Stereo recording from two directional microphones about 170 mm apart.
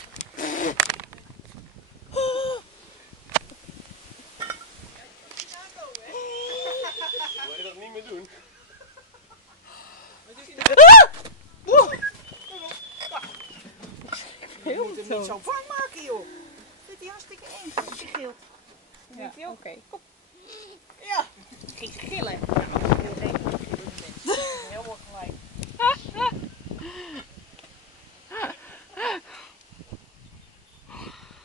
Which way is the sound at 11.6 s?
50° left (ahead or behind).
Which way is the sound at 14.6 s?
45° left (ahead or behind).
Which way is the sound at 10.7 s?
55° left (ahead or behind).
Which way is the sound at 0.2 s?
50° left (ahead or behind).